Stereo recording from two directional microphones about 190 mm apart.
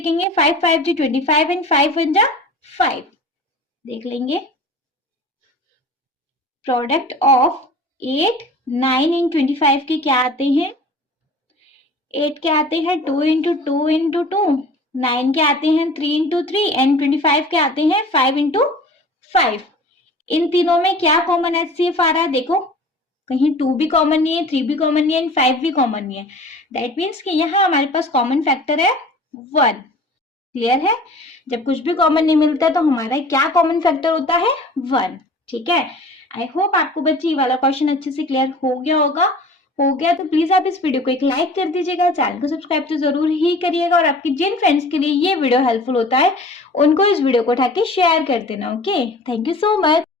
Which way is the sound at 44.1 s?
40° left (ahead or behind).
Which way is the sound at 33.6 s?
20° left (ahead or behind).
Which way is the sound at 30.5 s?
30° left (ahead or behind).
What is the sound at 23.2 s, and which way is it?
Speech, 35° left (ahead or behind).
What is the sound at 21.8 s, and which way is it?
Speech, 30° left (ahead or behind).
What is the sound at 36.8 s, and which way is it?
A woman's voice, 30° left (ahead or behind).